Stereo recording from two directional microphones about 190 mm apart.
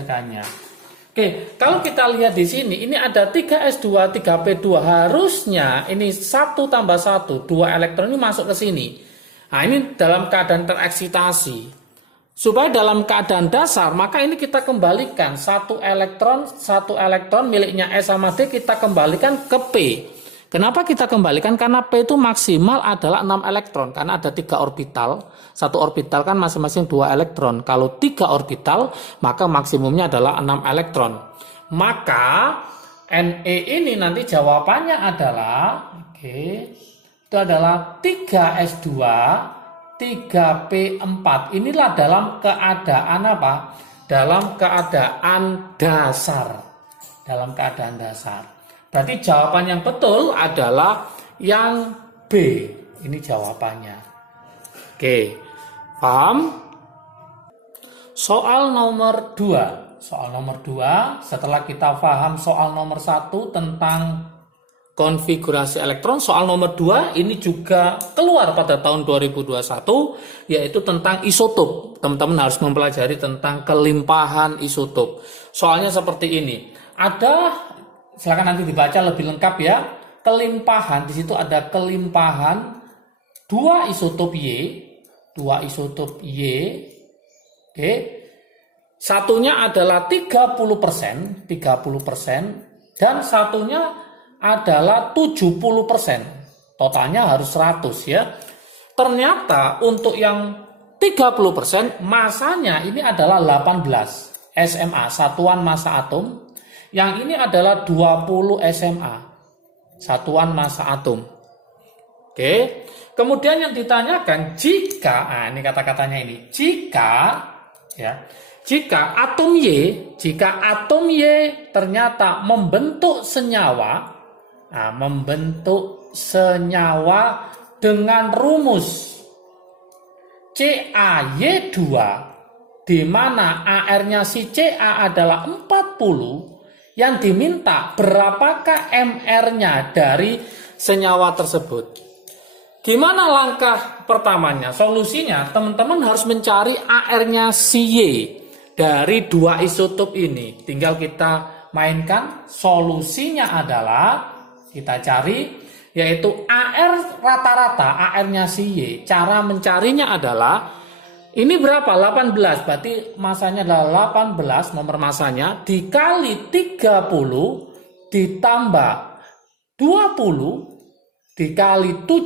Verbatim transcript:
Oke, kalau kita lihat di sini, ini ada tiga S dua, tiga P dua. Harusnya ini satu tambah satu, dua elektron ini masuk ke sini. Nah, ini dalam keadaan tereksitasi. Supaya dalam keadaan dasar, maka ini kita kembalikan. Satu elektron, satu elektron miliknya S sama D kita kembalikan ke P. Kenapa kita kembalikan? Karena P itu maksimal adalah enam elektron. Karena ada tiga orbital. Satu orbital kan masing-masing dua elektron. Kalau tiga orbital, maka maksimumnya adalah enam elektron. Maka Ne ini nanti jawabannya adalah, oke, itu adalah tiga S dua, tiga P empat. Inilah dalam keadaan apa? Dalam keadaan dasar. Dalam keadaan dasar. Berarti jawaban yang betul adalah yang B. Ini jawabannya. Oke, paham? Soal nomor dua. Soal nomor dua, setelah kita paham soal nomor satu tentang konfigurasi elektron, soal nomor dua ini juga keluar pada tahun dua ribu dua puluh satu, yaitu tentang isotop. Teman-teman harus mempelajari tentang kelimpahan isotop. Soalnya seperti ini. Ada, silakan nanti dibaca lebih lengkap ya. Kelimpahan, di situ ada kelimpahan dua isotop Y, dua isotop Y, oke, satunya adalah tiga puluh persen, tiga puluh persen, dan satunya adalah tujuh puluh persen, totalnya harus seratus ya. Ternyata untuk yang tiga puluh persen masanya ini adalah delapan belas S M A, satuan massa atom, yang ini adalah dua puluh S M A, satuan massa atom. Oke. Kemudian yang ditanyakan jika, nah ini kata-katanya ini, jika ya, jika atom Y, jika atom Y ternyata membentuk senyawa, nah, membentuk senyawa dengan rumus C A Y dua, di mana A R-nya si C A adalah empat puluh, yang diminta berapakah M R-nya dari senyawa tersebut. Gimana langkah pertamanya? Solusinya, teman-teman harus mencari A R-nya si Y dari dua isotop ini. Tinggal kita mainkan. Solusinya adalah kita cari, yaitu A R rata-rata, A R-nya si Y. Cara mencarinya adalah, ini berapa? delapan belas, berarti masanya adalah delapan belas, nomor masanya, dikali tiga puluh, ditambah dua puluh, dikali tujuh.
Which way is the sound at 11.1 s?
35° right (ahead or behind).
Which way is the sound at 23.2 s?
20° right (ahead or behind).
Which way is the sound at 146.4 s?
25° right (ahead or behind).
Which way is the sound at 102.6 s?
55° right (ahead or behind).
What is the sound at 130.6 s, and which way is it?
A woman's voice, 50° right (ahead or behind).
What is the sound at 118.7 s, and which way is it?
A woman's voice, 50° right (ahead or behind).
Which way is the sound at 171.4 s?
50° right (ahead or behind).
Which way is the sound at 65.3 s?
25° right (ahead or behind).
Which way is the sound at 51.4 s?
55° right (ahead or behind).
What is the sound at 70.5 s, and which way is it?
Speech, 45° right (ahead or behind).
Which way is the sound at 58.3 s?
40° right (ahead or behind).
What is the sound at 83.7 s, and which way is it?
Speech, 50° right (ahead or behind).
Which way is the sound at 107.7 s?
50° right (ahead or behind).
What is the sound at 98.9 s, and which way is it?
Speech, 35° right (ahead or behind).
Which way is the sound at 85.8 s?
45° right (ahead or behind).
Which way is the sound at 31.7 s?
50° right (ahead or behind).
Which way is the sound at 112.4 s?
40° right (ahead or behind).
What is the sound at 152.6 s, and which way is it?
Speech, 50° right (ahead or behind).